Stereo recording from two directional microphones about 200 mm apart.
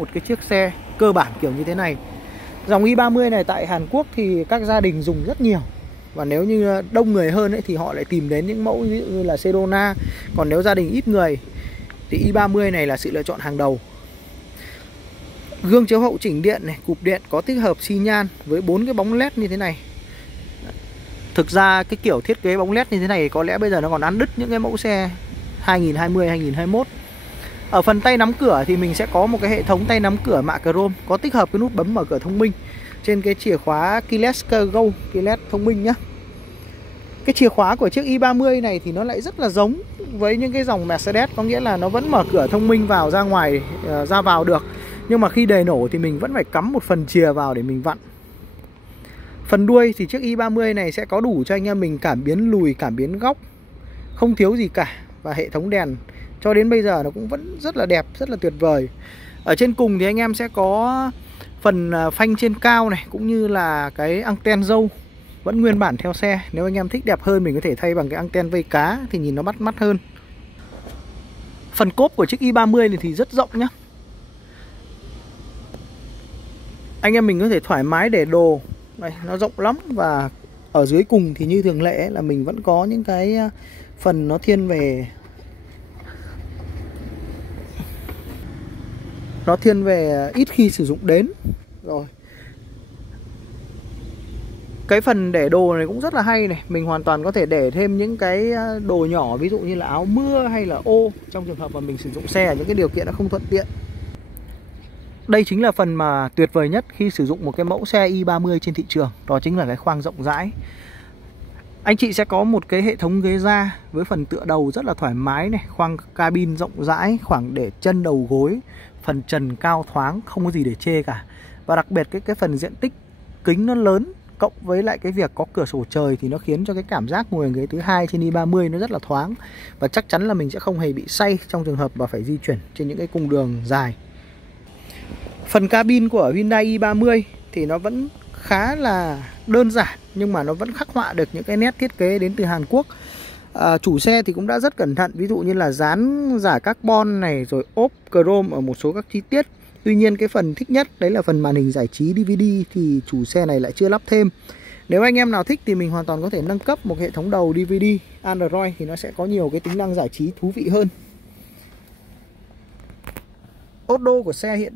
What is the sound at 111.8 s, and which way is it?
Speech, 5° left (ahead or behind).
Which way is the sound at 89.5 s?
15° left (ahead or behind).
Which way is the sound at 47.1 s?
10° left (ahead or behind).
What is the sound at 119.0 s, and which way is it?
Speech, 5° left (ahead or behind).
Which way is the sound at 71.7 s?
5° left (ahead or behind).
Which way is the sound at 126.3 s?
30° left (ahead or behind).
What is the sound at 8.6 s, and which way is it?
Speech, 20° right (ahead or behind).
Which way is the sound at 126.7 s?
10° left (ahead or behind).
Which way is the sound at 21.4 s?
Centre (ahead or behind).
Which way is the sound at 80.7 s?
40° left (ahead or behind).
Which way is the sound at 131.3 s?
15° left (ahead or behind).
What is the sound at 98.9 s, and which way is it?
Speech, 35° left (ahead or behind).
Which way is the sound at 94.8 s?
5° left (ahead or behind).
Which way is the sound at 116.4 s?
15° left (ahead or behind).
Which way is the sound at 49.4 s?
5° left (ahead or behind).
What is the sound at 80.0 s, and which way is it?
Speech, 20° left (ahead or behind).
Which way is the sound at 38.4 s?
20° left (ahead or behind).